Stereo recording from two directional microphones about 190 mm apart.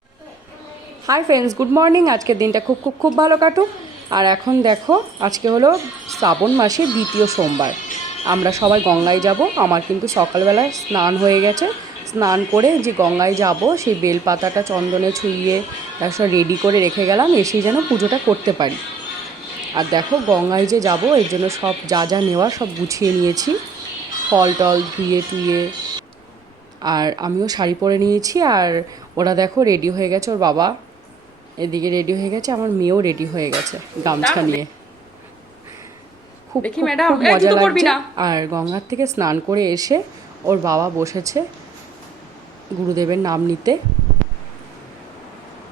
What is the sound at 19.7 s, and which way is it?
Speech, 20° right (ahead or behind).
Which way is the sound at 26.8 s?
20° right (ahead or behind).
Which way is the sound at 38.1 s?
20° right (ahead or behind).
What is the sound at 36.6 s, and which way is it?
A woman's voice, 5° left (ahead or behind).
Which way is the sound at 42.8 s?
20° right (ahead or behind).